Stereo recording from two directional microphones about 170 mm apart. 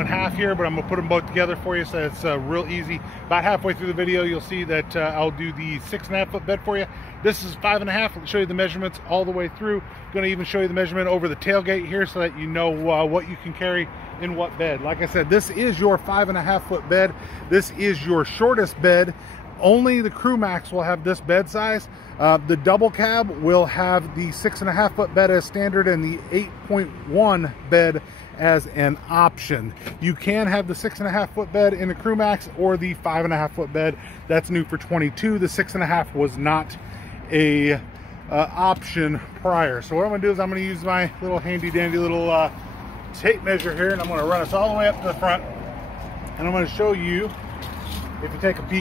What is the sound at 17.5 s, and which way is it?
Speech, centre (ahead or behind).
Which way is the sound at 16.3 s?
40° left (ahead or behind).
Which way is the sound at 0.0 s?
Centre (ahead or behind).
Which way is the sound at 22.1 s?
30° left (ahead or behind).